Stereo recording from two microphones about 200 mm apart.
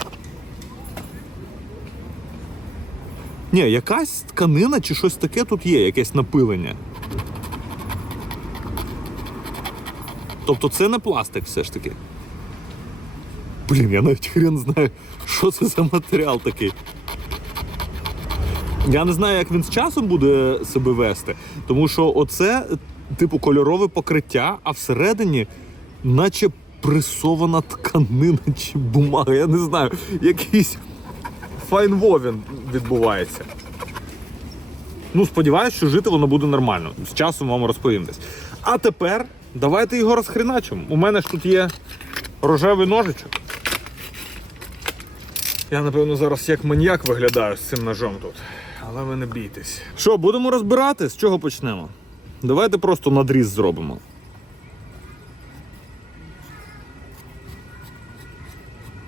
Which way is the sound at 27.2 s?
5° right (ahead or behind).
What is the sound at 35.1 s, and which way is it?
Speech, 5° right (ahead or behind).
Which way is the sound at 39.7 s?
15° right (ahead or behind).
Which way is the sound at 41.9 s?
Centre (ahead or behind).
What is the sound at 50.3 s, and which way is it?
Speech, 15° right (ahead or behind).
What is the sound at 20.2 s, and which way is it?
Speech, 45° right (ahead or behind).